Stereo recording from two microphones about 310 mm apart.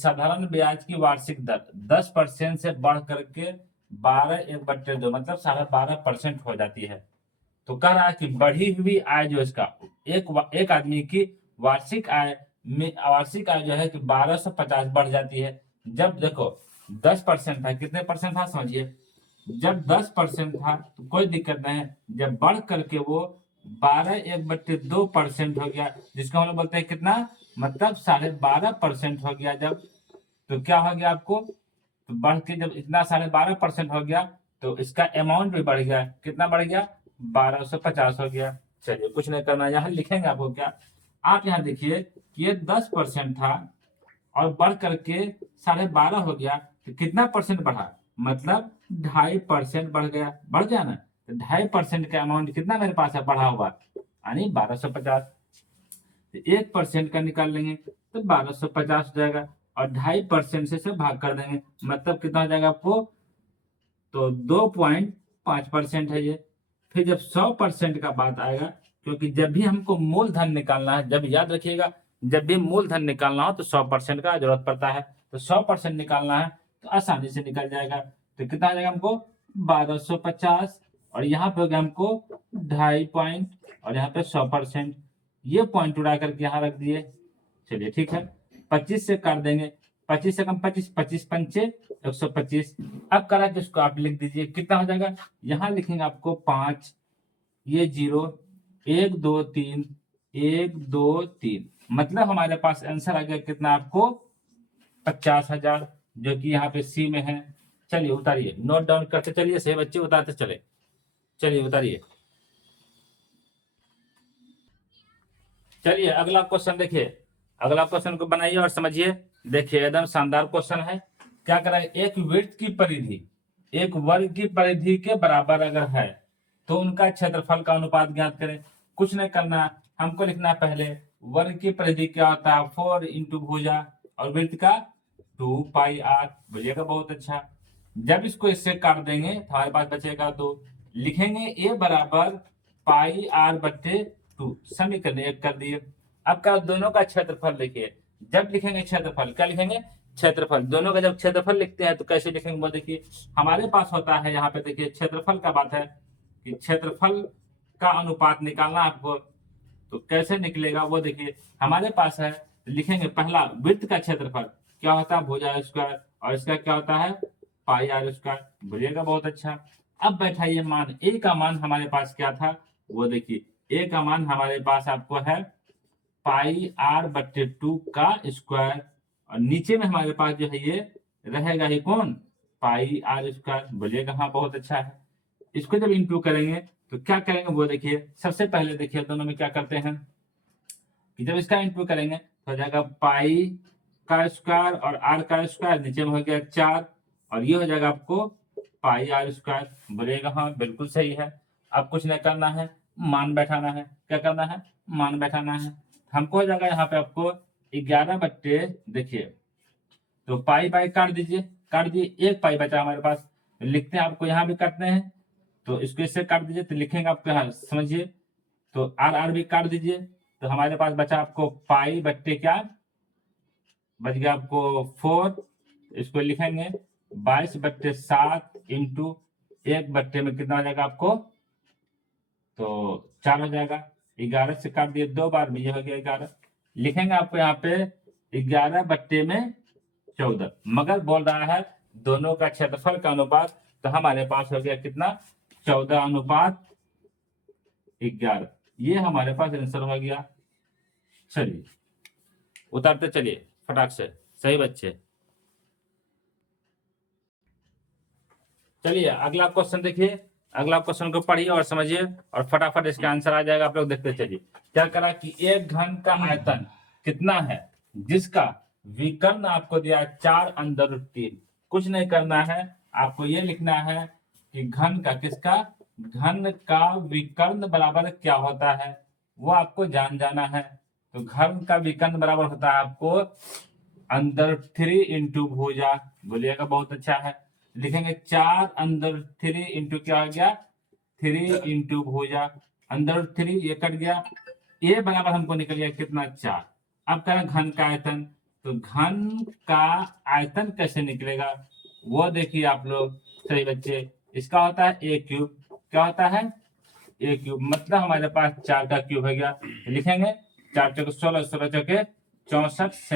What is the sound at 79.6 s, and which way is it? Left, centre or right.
Speech, centre.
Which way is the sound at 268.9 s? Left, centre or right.
Centre.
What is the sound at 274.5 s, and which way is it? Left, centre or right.
Speech, centre.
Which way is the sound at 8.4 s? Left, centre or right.
Centre.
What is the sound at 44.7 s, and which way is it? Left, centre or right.
Speech, centre.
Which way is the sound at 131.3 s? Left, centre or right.
Centre.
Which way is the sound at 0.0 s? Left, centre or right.
Centre.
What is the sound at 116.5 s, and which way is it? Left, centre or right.
Speech, centre.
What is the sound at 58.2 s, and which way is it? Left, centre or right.
Speech, centre.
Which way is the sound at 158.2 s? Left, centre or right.
Centre.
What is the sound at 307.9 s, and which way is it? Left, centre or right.
Speech, centre.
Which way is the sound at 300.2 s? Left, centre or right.
Centre.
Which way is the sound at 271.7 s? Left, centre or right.
Centre.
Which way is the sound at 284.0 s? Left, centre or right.
Centre.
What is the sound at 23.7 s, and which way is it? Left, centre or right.
Speech, centre.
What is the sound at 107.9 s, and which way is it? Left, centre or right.
Speech, centre.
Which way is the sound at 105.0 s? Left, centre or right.
Centre.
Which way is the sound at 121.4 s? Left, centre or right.
Centre.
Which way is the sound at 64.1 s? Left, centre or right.
Centre.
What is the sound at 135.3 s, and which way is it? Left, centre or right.
Speech, centre.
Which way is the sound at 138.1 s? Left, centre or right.
Centre.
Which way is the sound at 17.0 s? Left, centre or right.
Centre.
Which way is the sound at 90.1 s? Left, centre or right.
Centre.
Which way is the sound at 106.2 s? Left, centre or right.
Centre.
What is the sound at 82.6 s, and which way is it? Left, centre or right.
Speech, centre.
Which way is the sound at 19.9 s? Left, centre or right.
Centre.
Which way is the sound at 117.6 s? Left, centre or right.
Centre.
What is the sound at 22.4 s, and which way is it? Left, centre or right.
Speech, centre.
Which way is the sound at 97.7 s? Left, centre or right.
Centre.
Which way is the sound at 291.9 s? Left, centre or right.
Centre.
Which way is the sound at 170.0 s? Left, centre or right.
Centre.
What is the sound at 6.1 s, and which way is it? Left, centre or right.
Speech, centre.